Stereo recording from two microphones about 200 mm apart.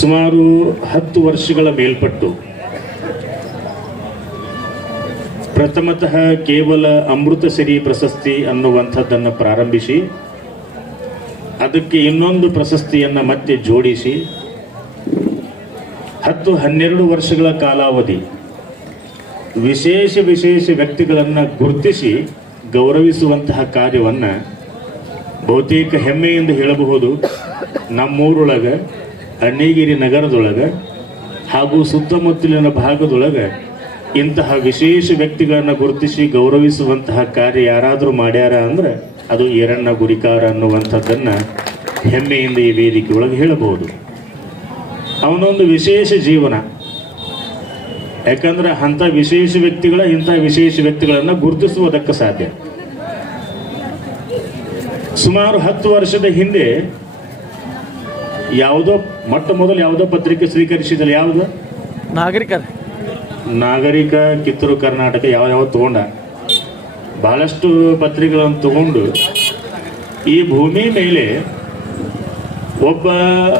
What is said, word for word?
ಸುಮಾರು ಹತ್ತು ವರ್ಷಗಳ ಮೇಲ್ಪಟ್ಟು ಪ್ರಥಮತಃ ಕೇವಲ ಅಮೃತಸಿರಿ ಪ್ರಶಸ್ತಿ ಅನ್ನುವಂಥದ್ದನ್ನು ಪ್ರಾರಂಭಿಸಿ ಅದಕ್ಕೆ ಇನ್ನೊಂದು ಪ್ರಶಸ್ತಿಯನ್ನು ಮತ್ತೆ ಜೋಡಿಸಿ ಹತ್ತು ಹನ್ನೆರಡು ವರ್ಷಗಳ ಕಾಲಾವಧಿ ವಿಶೇಷ ವಿಶೇಷ ವ್ಯಕ್ತಿಗಳನ್ನು ಗುರುತಿಸಿ ಗೌರವಿಸುವಂತಹ ಕಾರ್ಯವನ್ನು ಬಹುತೇಕ ಹೆಮ್ಮೆಯಿಂದ ಹೇಳಬಹುದು. ನಮ್ಮೂರೊಳಗೆ ಅಣ್ಣಿಗಿರಿ ನಗರದೊಳಗೆ ಹಾಗೂ ಸುತ್ತಮುತ್ತಲಿನ ಭಾಗದೊಳಗೆ ಇಂತಹ ವಿಶೇಷ ವ್ಯಕ್ತಿಗಳನ್ನು ಗುರುತಿಸಿ ಗೌರವಿಸುವಂತಹ ಕಾರ್ಯ ಯಾರಾದರೂ ಮಾಡ್ಯಾರ ಅಂದರೆ ಅದು ಈರಣ್ಣ ಗುರಿಕಾರ ಅನ್ನುವಂಥದ್ದನ್ನು ಹೆಮ್ಮೆಯಿಂದ ಈ ವೇದಿಕೆ ಒಳಗೆ ಹೇಳಬಹುದು. ಅವನೊಂದು ವಿಶೇಷ ಜೀವನ. ಯಾಕಂದ್ರೆ ಅಂಥ ವಿಶೇಷ ವ್ಯಕ್ತಿಗಳ ಇಂಥ ವಿಶೇಷ ವ್ಯಕ್ತಿಗಳನ್ನು ಗುರುತಿಸುವುದಕ್ಕೆ ಸಾಧ್ಯ. ಸುಮಾರು ಹತ್ತು ವರ್ಷದ ಹಿಂದೆ ಯಾವುದೋ ಮೊಟ್ಟ ಮೊದಲು ಯಾವುದೋ ಪತ್ರಿಕೆ ಸ್ವೀಕರಿಸಿದಲ್ಲ, ಯಾವುದು ನಾಗರಿಕ ನಾಗರಿಕ ಕಿತ್ತೂರು ಕರ್ನಾಟಕ ಯಾವ ಯಾವ ತಗೊಂಡ ಬಹಳಷ್ಟು ಪತ್ರಿಕೆಗಳನ್ನು ತಗೊಂಡು ಈ ಭೂಮಿ ಮೇಲೆ ಒಬ್ಬ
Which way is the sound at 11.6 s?
40° right (ahead or behind).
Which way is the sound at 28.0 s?
45° right (ahead or behind).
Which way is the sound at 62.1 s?
5° left (ahead or behind).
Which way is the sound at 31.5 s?
45° right (ahead or behind).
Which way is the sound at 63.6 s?
45° right (ahead or behind).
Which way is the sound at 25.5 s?
40° right (ahead or behind).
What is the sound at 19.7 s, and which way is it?
A man's voice, 50° right (ahead or behind).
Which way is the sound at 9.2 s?
40° right (ahead or behind).